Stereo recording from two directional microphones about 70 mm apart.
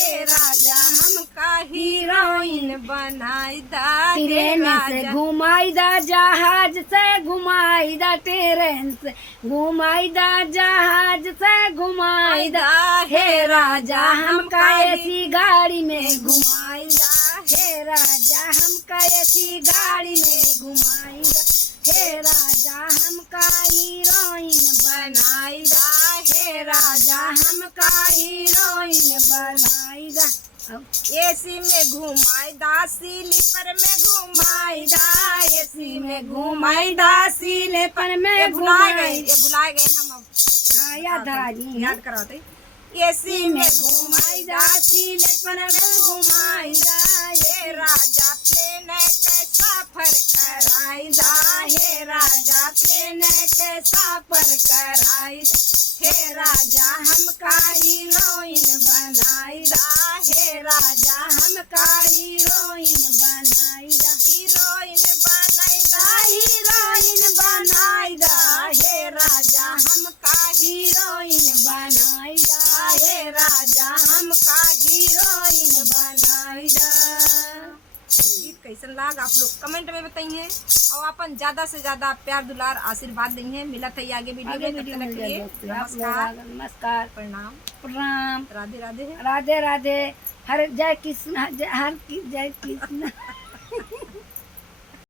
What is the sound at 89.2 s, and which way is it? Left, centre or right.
Speech, left.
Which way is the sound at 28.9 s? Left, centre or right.
Left.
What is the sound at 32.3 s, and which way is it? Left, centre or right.
Speech, right.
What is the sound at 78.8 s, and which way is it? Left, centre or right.
A woman's voice, right.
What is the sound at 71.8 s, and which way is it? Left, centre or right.
Music, left.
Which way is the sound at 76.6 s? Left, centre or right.
Left.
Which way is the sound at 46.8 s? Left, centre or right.
Left.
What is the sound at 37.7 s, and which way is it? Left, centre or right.
Music, left.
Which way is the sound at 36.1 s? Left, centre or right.
Right.